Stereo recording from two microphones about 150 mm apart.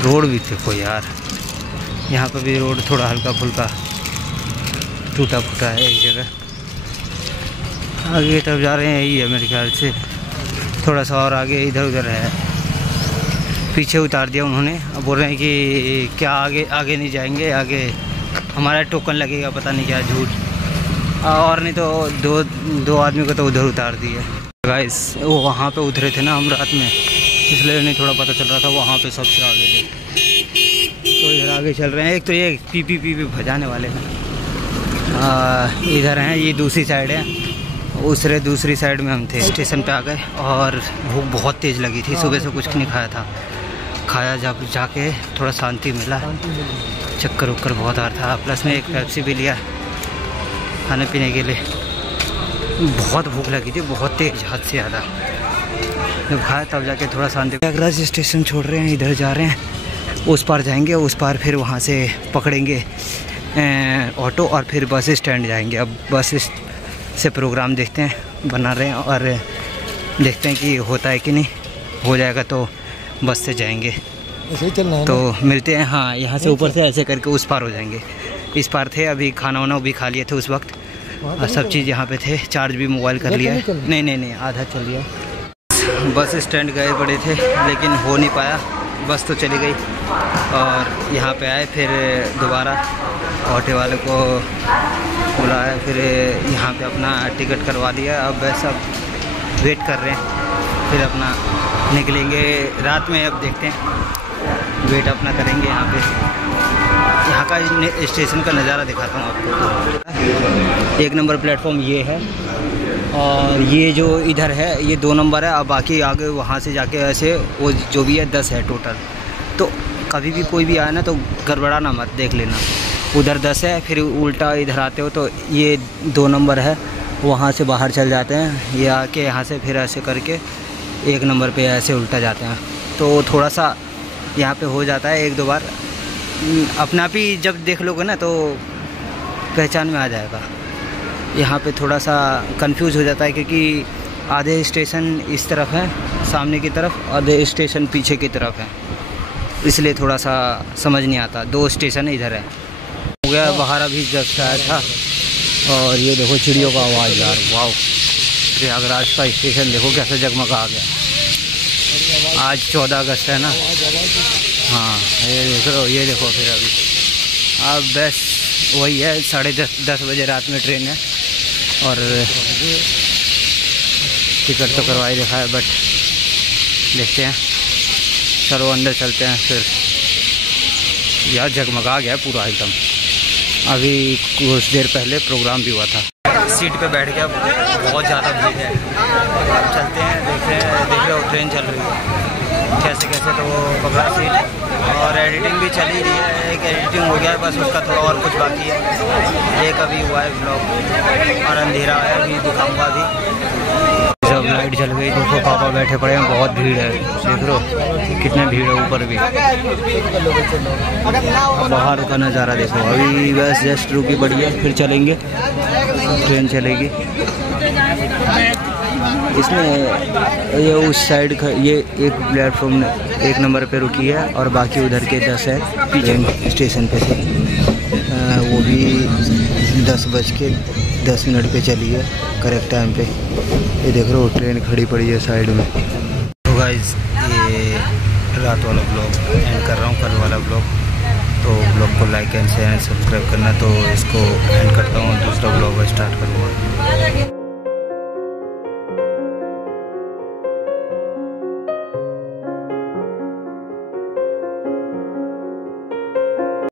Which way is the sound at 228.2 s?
25° right (ahead or behind).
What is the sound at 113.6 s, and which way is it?
Mantra, 65° right (ahead or behind).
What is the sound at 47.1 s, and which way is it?
Speech, 10° right (ahead or behind).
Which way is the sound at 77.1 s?
25° right (ahead or behind).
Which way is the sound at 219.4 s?
20° right (ahead or behind).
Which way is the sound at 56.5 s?
20° right (ahead or behind).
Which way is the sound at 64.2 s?
5° left (ahead or behind).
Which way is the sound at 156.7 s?
20° right (ahead or behind).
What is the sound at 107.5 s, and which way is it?
Speech, 10° right (ahead or behind).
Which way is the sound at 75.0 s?
20° right (ahead or behind).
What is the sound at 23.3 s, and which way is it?
Speech, 25° right (ahead or behind).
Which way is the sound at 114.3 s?
30° right (ahead or behind).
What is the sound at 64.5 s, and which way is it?
Speech, 10° right (ahead or behind).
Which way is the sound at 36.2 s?
10° right (ahead or behind).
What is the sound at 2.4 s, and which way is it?
Speech, 5° right (ahead or behind).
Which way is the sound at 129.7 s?
15° right (ahead or behind).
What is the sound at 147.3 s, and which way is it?
Speech, 35° right (ahead or behind).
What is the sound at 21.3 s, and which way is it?
Speech, 10° right (ahead or behind).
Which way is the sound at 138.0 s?
15° right (ahead or behind).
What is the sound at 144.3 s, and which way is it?
Speech, 25° right (ahead or behind).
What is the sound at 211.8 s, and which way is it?
A man's voice, 35° right (ahead or behind).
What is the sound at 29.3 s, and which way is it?
Vehicle, 90° right.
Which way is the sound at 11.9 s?
10° right (ahead or behind).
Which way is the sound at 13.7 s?
20° right (ahead or behind).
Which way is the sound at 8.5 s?
5° left (ahead or behind).